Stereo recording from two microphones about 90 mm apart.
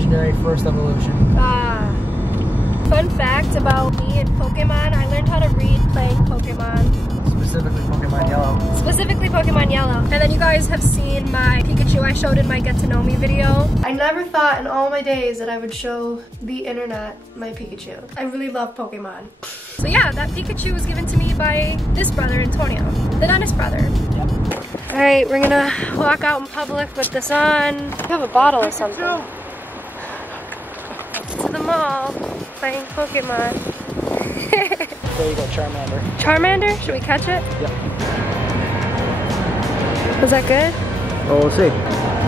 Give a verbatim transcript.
First evolution. Ah. Fun fact about me and Pokemon, I learned how to read playing Pokemon. Specifically Pokemon Yellow. Specifically Pokemon Yellow. And then you guys have seen my Pikachu I showed in my Get to Know Me video. I never thought in all my days that I would show the internet my Pikachu. I really love Pokemon. So yeah, that Pikachu was given to me by this brother, Antonio, the Dennis brother. Yep. All right, we're gonna walk out in public with this on. You have a bottle or something. To the mall, playing Pokemon. There you go, Charmander. Charmander? Should we catch it? Yep. Was that good? Oh, we'll see.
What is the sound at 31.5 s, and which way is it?
Speech, 5° left (ahead or behind).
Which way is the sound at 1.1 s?
20° left (ahead or behind).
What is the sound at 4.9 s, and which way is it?
Speech, 5° left (ahead or behind).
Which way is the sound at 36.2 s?
15° left (ahead or behind).